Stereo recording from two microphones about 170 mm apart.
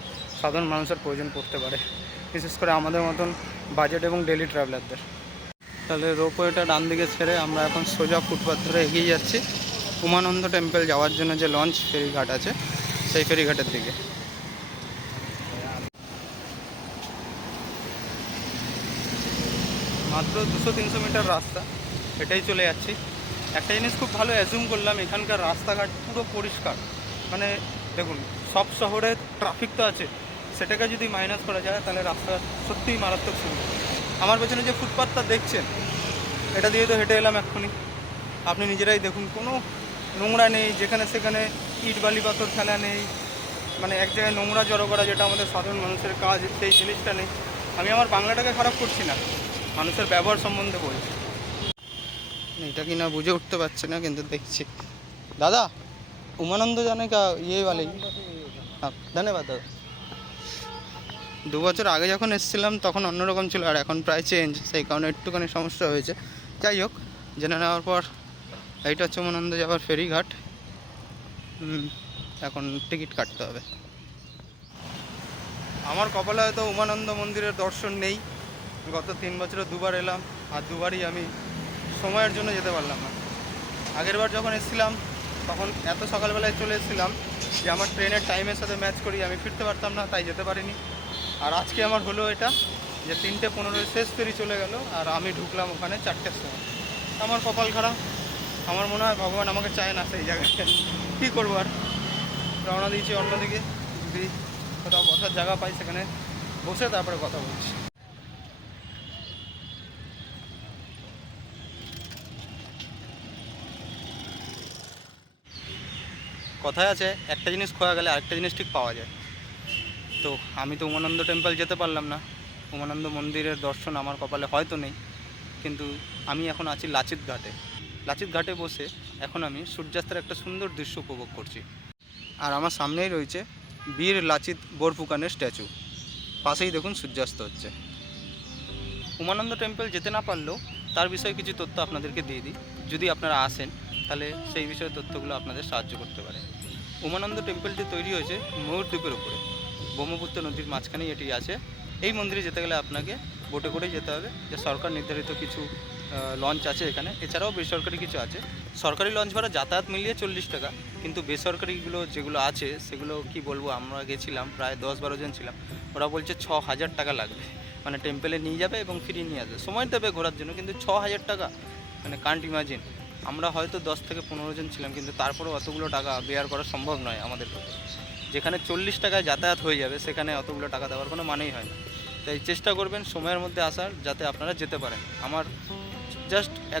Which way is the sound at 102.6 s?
10° left (ahead or behind).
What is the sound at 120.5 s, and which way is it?
Speech, centre (ahead or behind).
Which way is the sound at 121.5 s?
5° left (ahead or behind).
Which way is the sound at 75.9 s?
5° left (ahead or behind).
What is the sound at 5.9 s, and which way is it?
Speech, 10° right (ahead or behind).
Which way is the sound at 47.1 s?
10° left (ahead or behind).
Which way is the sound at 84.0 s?
5° left (ahead or behind).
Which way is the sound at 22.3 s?
10° left (ahead or behind).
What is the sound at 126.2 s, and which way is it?
Speech, 5° left (ahead or behind).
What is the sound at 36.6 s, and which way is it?
Speech, 15° left (ahead or behind).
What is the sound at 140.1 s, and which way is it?
Speech, centre (ahead or behind).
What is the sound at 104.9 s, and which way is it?
Speech, 10° left (ahead or behind).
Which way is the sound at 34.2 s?
15° left (ahead or behind).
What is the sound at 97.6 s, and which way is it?
Speech, 5° left (ahead or behind).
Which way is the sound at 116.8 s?
Centre (ahead or behind).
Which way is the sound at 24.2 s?
10° left (ahead or behind).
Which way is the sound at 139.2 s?
5° left (ahead or behind).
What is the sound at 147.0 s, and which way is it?
Speech, centre (ahead or behind).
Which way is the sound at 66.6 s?
15° left (ahead or behind).